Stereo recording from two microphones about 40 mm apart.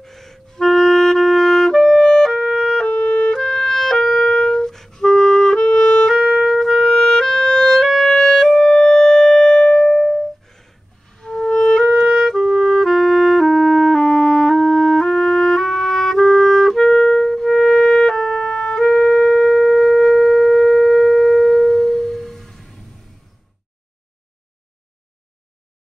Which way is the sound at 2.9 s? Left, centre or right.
Left.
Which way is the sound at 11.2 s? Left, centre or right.
Centre.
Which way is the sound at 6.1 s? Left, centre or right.
Centre.